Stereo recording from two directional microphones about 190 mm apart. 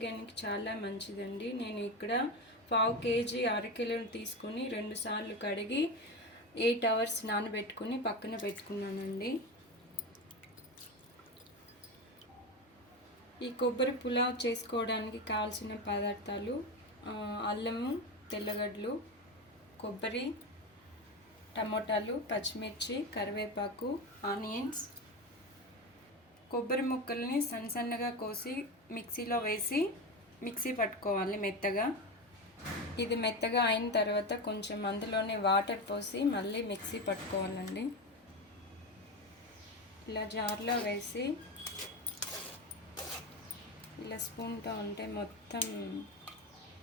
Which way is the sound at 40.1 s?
60° left (ahead or behind).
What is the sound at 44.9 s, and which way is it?
A woman's voice, 60° left (ahead or behind).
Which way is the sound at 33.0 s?
60° left (ahead or behind).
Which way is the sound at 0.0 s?
65° left (ahead or behind).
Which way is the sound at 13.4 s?
65° left (ahead or behind).